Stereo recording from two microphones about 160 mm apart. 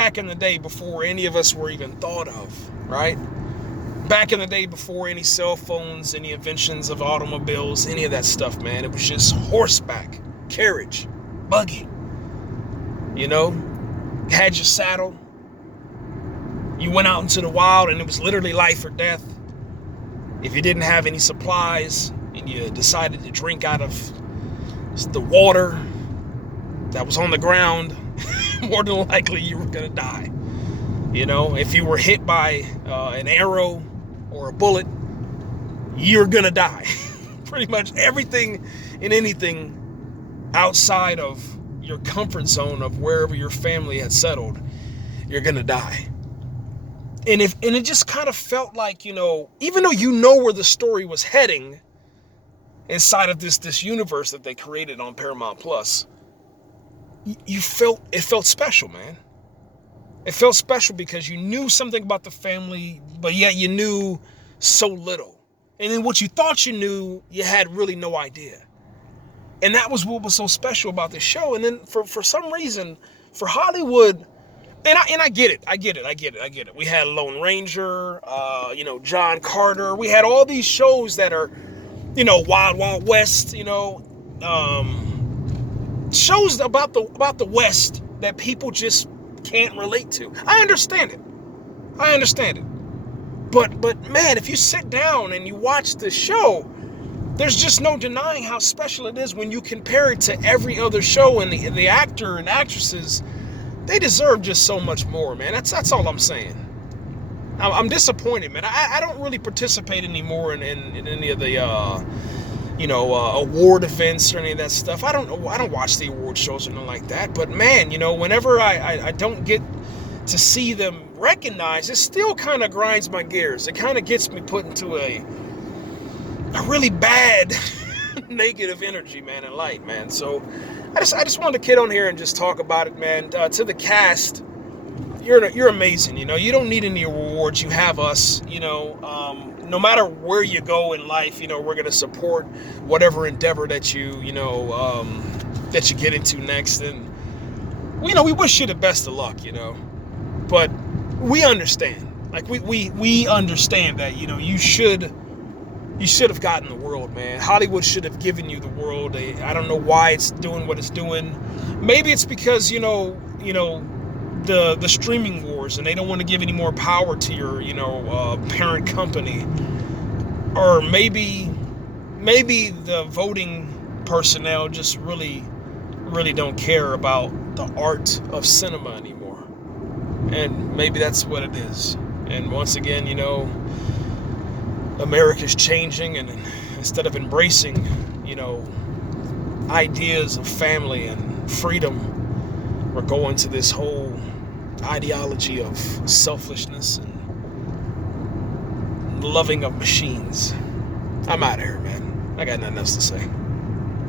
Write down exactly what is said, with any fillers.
back in the day before any of us were even thought of, right? Back in the day before any cell phones, any inventions of automobiles, any of that stuff, man. It was just horseback, carriage, buggy. You know, had your saddle. You went out into the wild and it was literally life or death. If you didn't have any supplies and you decided to drink out of the water that was on the ground, more than likely you were going to die. You know, if you were hit by uh, an arrow or a bullet, you're going to die. Pretty much everything and anything outside of your comfort zone of wherever your family had settled, you're going to die. And if and it just kind of felt like, you know, even though you know where the story was heading inside of this this universe that they created on Paramount Plus, you felt it felt special, man. It felt special because you knew something about the family, but yet you knew so little. And then what you thought you knew, you had really no idea. And that was what was so special about this show. And then for, for some reason, for Hollywood, and I and I get it, I get it, I get it, I get it. We had Lone Ranger, uh, you know, John Carter. We had all these shows that are, you know, Wild Wild West, you know, um, shows about the about the West that people just can't relate to. I understand it. I understand it. But but man, if you sit down and you watch this show, there's just no denying how special it is when you compare it to every other show, and the the actor and actresses, they deserve just so much more, man. That's that's all I'm saying. I'm, I'm disappointed, man. I, I don't really participate anymore in, in, in any of the uh, you know uh, award events or any of that stuff. I don't I don't watch the award shows or nothing like that. But man, you know, whenever I, I, I don't get to see them recognized, it still kind of grinds my gears. It kind of gets me put into a a really bad negative energy, man, and light, man. So I just I just wanted to get on here and just talk about it, man. Uh, to the cast, you're you're amazing. You know, you don't need any awards. You have us. You know, um, no matter where you go in life, you know, we're gonna support whatever endeavor that you you know um, that you get into next. And you know, we wish you the best of luck. You know, but we understand. Like we we we understand that, you know, you should. You should have gotten the world, man. Hollywood should have given you the world. I don't know why it's doing what it's doing. Maybe it's because, you know, you know, the the streaming wars, and they don't want to give any more power to your, you know, uh, parent company. Or maybe, maybe the voting personnel just really, really don't care about the art of cinema anymore. And maybe that's what it is. And once again, you know, America's changing, and instead of embracing, you know, ideas of family and freedom, we're going to this whole ideology of selfishness and loving of machines. I'm out of here, man. I got nothing else to say.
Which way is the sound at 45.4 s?
30° left (ahead or behind).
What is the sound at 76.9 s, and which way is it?
Speech, 25° left (ahead or behind).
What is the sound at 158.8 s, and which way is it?
Speech, 35° left (ahead or behind).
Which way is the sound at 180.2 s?
30° left (ahead or behind).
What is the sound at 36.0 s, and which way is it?
Speech, 30° left (ahead or behind).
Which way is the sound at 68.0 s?
30° left (ahead or behind).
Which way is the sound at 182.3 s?
35° left (ahead or behind).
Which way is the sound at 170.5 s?
30° left (ahead or behind).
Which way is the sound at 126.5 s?
35° left (ahead or behind).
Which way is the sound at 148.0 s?
40° left (ahead or behind).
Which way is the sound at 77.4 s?
40° left (ahead or behind).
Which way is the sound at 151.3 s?
30° left (ahead or behind).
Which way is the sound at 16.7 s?
35° left (ahead or behind).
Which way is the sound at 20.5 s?
25° left (ahead or behind).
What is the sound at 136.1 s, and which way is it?
Speech, 30° left (ahead or behind).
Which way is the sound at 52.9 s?
35° left (ahead or behind).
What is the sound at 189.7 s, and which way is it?
Speech, 30° left (ahead or behind).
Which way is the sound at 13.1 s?
25° left (ahead or behind).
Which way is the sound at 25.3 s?
30° left (ahead or behind).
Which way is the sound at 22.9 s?
30° left (ahead or behind).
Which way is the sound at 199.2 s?
30° left (ahead or behind).